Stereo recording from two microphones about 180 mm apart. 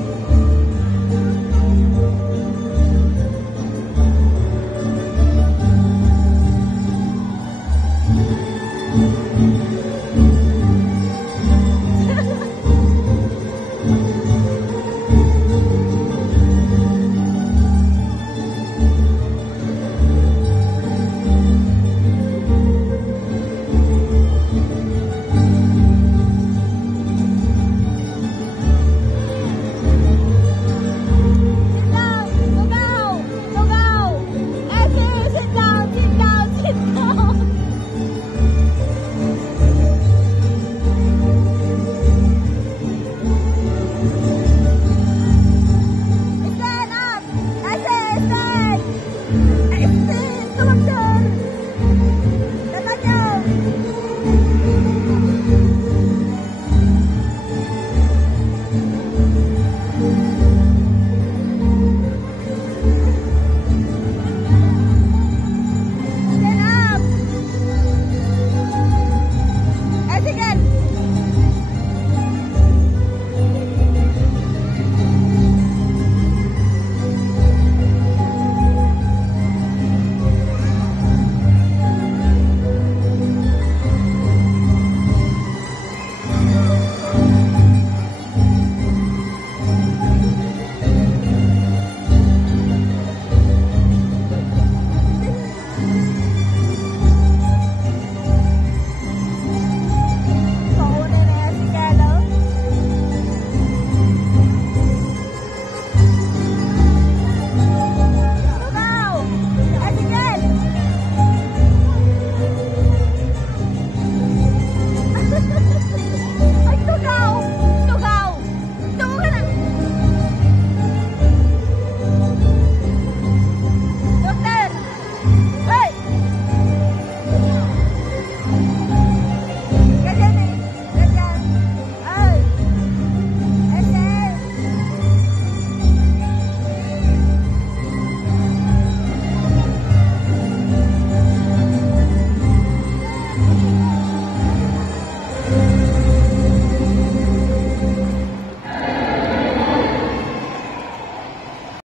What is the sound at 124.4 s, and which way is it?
Music, 5° left (ahead or behind).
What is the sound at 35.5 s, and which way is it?
Music, 25° left (ahead or behind).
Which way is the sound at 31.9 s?
20° left (ahead or behind).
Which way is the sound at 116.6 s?
10° left (ahead or behind).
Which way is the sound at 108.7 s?
15° left (ahead or behind).